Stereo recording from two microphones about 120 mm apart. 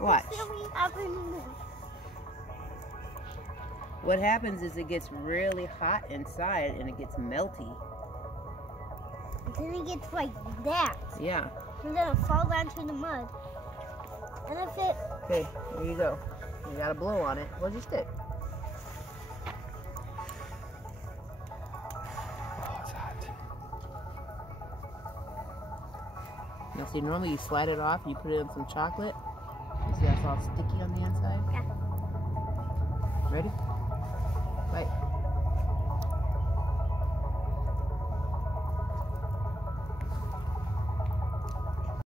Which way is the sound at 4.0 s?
90° left.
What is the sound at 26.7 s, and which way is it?
Speech, 45° left (ahead or behind).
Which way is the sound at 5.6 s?
75° left (ahead or behind).